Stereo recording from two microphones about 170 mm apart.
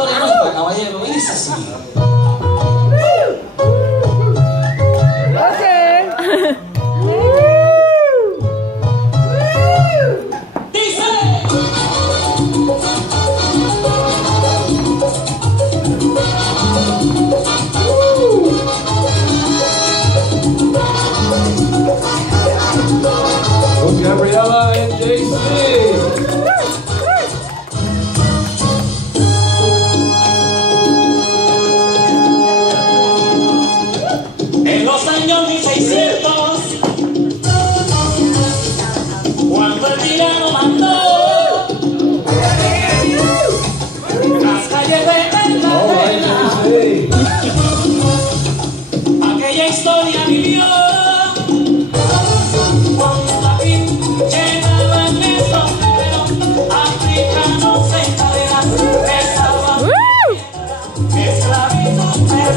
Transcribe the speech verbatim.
Caballero, es así. Gabriela and J C. En los años mil seiscientos, cuando el tirano mandó las calles de Cartagena, aquella historia vivió.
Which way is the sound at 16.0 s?
35° left (ahead or behind).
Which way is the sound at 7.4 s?
30° right (ahead or behind).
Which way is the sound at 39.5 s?
45° left (ahead or behind).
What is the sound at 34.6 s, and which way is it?
Music, 40° left (ahead or behind).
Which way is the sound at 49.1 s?
45° left (ahead or behind).